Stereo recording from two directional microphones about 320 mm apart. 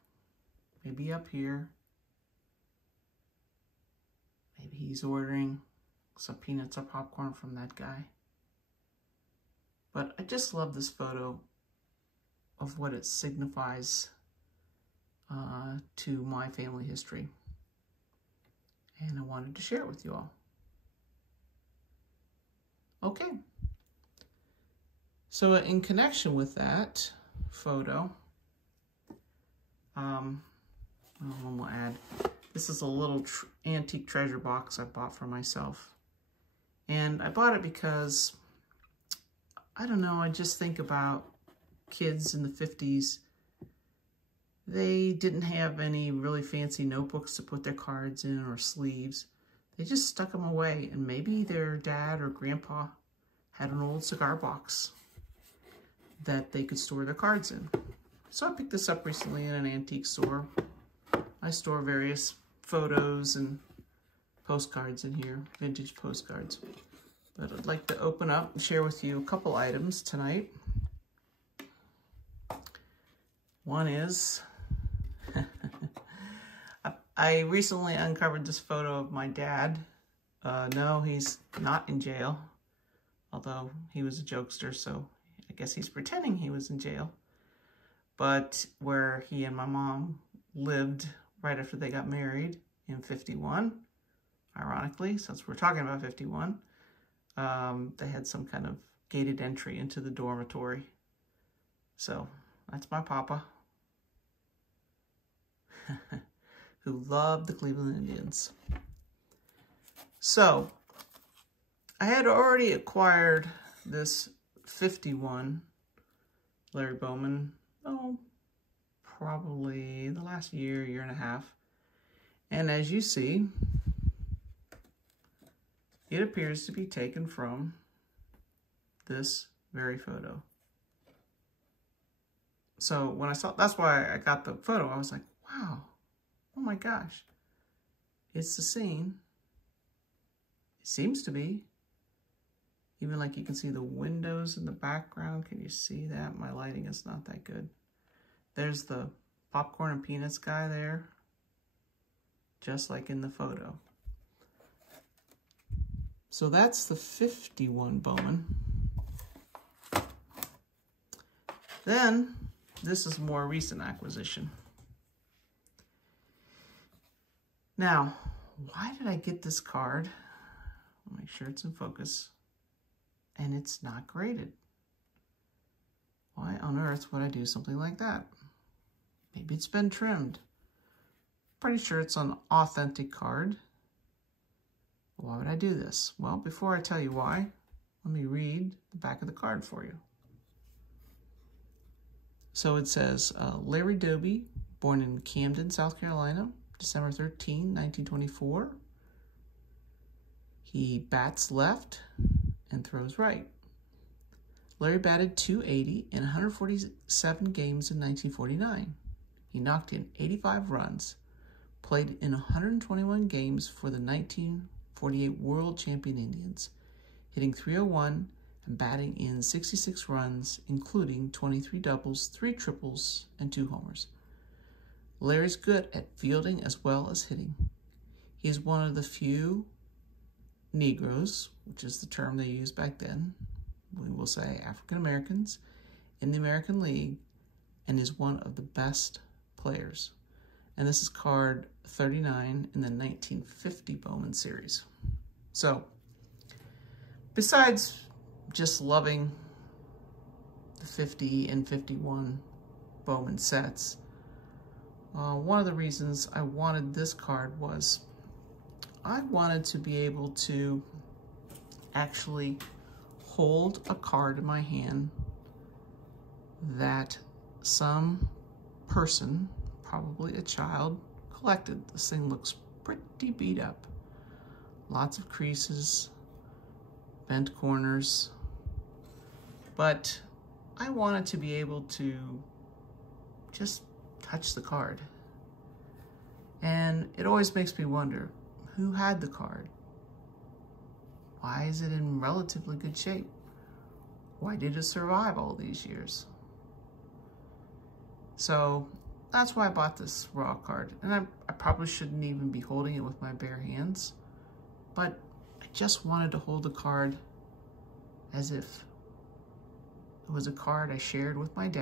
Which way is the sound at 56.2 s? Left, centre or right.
Centre.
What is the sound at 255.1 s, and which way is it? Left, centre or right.
Speech, centre.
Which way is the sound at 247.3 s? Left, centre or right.
Centre.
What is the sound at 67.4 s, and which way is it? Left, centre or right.
Speech, centre.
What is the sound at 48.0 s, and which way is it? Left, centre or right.
Speech, centre.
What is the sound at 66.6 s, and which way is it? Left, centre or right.
Writing, centre.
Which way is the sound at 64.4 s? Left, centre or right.
Centre.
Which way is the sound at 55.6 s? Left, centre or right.
Centre.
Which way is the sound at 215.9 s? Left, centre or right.
Centre.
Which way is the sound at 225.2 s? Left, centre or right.
Centre.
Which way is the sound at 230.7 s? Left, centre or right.
Centre.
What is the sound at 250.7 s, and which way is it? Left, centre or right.
Speech, centre.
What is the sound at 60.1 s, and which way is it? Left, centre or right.
Speech, centre.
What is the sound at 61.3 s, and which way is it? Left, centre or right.
Speech, centre.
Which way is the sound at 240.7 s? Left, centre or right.
Centre.